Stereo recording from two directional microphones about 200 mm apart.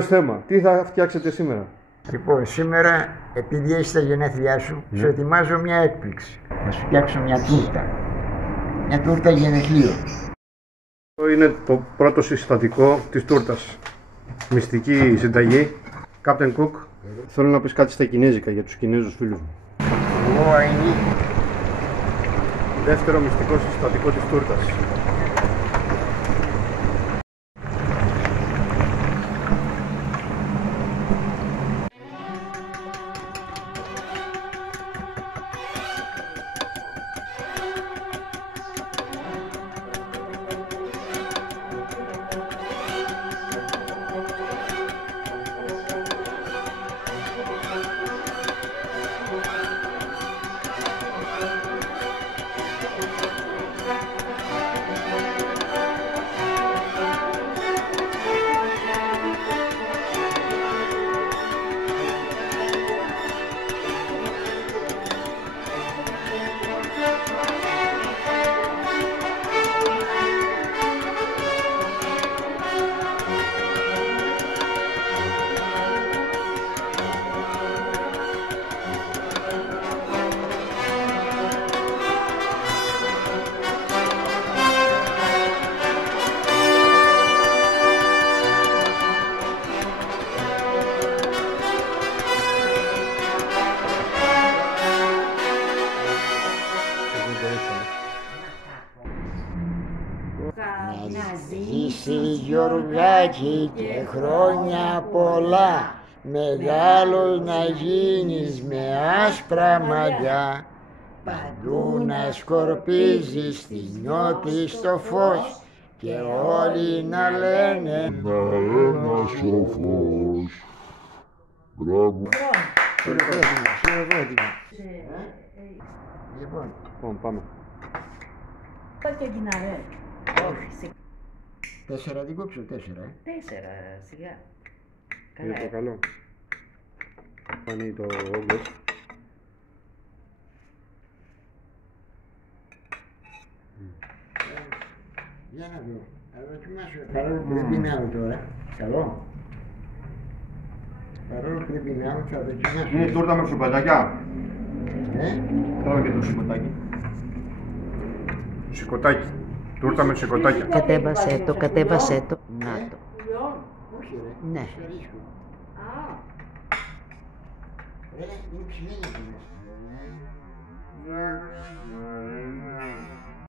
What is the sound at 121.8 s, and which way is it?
Mantra, 5° right (ahead or behind).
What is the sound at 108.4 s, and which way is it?
Mantra, 5° right (ahead or behind).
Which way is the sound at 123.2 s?
40° right (ahead or behind).